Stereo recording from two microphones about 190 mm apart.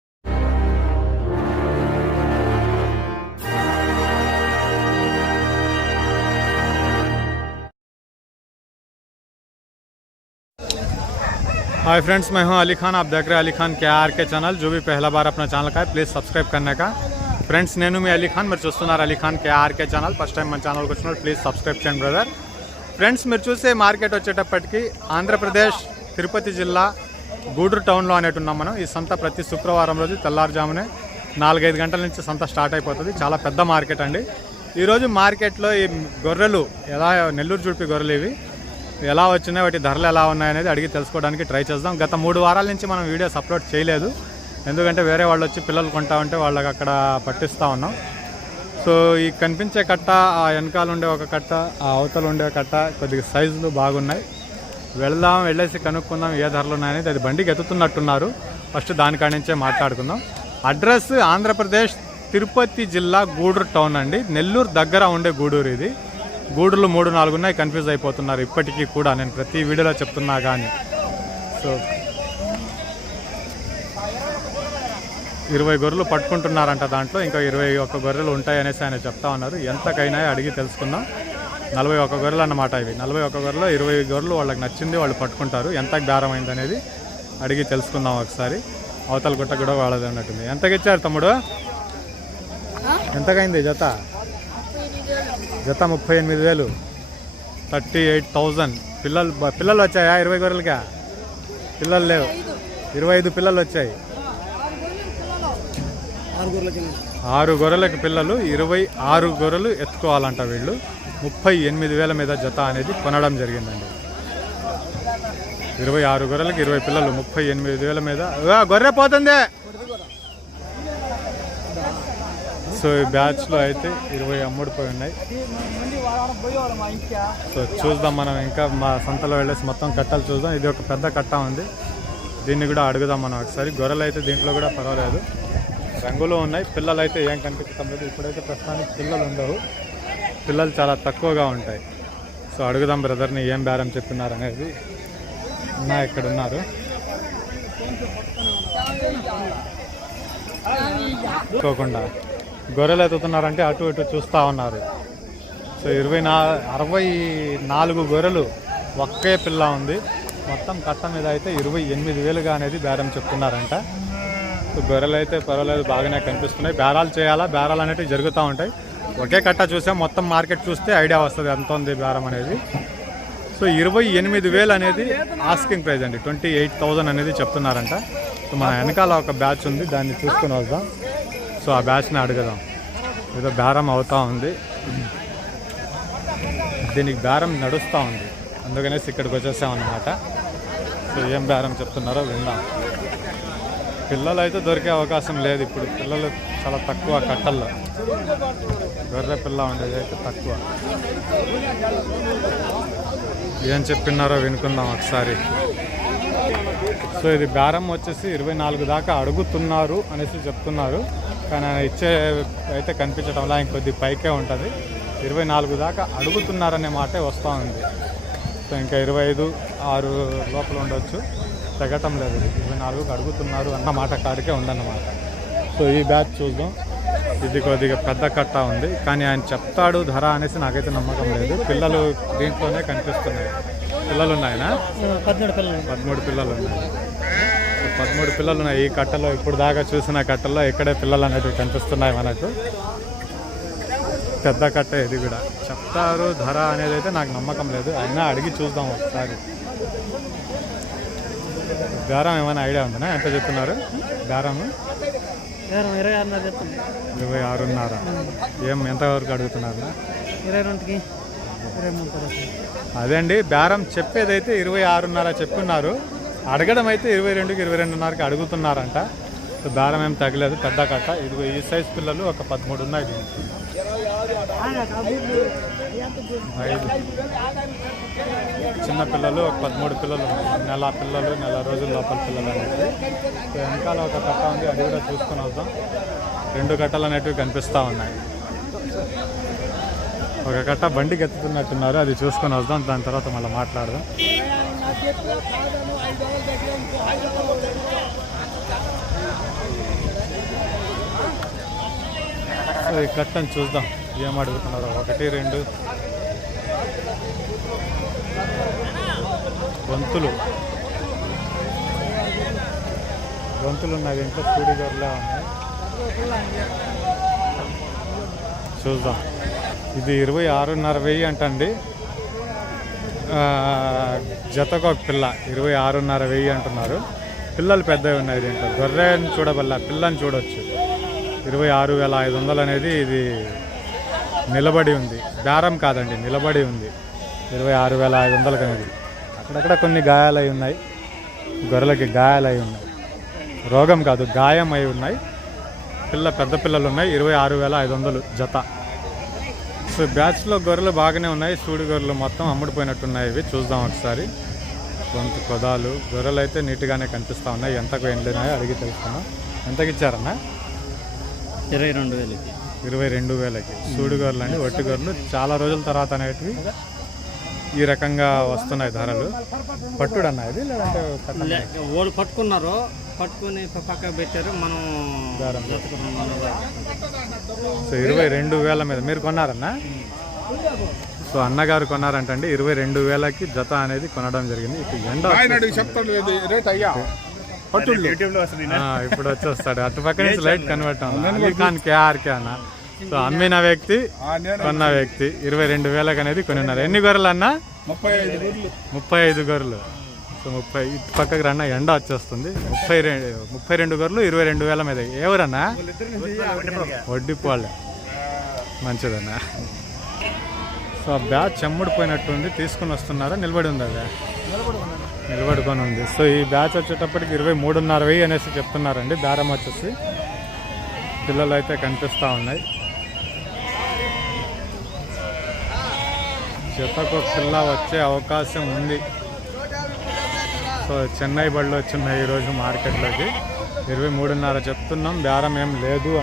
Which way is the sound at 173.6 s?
5° left (ahead or behind).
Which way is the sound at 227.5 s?
Centre (ahead or behind).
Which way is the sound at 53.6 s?
5° right (ahead or behind).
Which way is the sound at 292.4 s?
5° left (ahead or behind).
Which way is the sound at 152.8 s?
5° left (ahead or behind).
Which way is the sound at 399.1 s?
5° left (ahead or behind).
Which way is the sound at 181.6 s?
5° left (ahead or behind).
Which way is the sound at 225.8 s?
15° right (ahead or behind).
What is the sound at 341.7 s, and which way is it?
Speech, centre (ahead or behind).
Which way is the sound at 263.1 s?
Centre (ahead or behind).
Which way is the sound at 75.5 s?
5° left (ahead or behind).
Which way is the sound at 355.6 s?
Centre (ahead or behind).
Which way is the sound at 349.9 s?
5° right (ahead or behind).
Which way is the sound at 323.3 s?
5° left (ahead or behind).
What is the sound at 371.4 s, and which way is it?
Speech, 40° left (ahead or behind).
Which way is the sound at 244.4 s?
10° left (ahead or behind).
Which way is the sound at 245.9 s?
Centre (ahead or behind).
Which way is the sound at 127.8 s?
Centre (ahead or behind).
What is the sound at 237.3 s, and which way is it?
Sheep, 55° right (ahead or behind).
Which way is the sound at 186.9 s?
5° left (ahead or behind).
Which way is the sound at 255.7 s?
40° left (ahead or behind).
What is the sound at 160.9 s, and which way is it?
Speech, centre (ahead or behind).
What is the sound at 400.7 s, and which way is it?
Speech, centre (ahead or behind).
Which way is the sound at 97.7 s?
Centre (ahead or behind).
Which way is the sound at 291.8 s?
25° left (ahead or behind).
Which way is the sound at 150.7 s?
25° right (ahead or behind).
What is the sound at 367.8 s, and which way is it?
Speech, centre (ahead or behind).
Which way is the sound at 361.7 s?
55° left (ahead or behind).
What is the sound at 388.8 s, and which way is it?
Speech, 5° right (ahead or behind).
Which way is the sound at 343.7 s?
Centre (ahead or behind).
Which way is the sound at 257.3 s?
5° left (ahead or behind).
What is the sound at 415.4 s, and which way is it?
Speech, 5° right (ahead or behind).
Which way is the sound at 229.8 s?
Centre (ahead or behind).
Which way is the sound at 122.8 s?
Centre (ahead or behind).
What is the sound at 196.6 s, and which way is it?
Speech, 5° right (ahead or behind).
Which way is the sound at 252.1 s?
Centre (ahead or behind).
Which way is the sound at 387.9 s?
60° left (ahead or behind).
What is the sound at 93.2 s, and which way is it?
Speech, 15° right (ahead or behind).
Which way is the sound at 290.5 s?
Centre (ahead or behind).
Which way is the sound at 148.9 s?
25° right (ahead or behind).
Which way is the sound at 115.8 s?
Centre (ahead or behind).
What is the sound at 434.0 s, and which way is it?
Speech, 5° right (ahead or behind).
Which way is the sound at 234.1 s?
5° right (ahead or behind).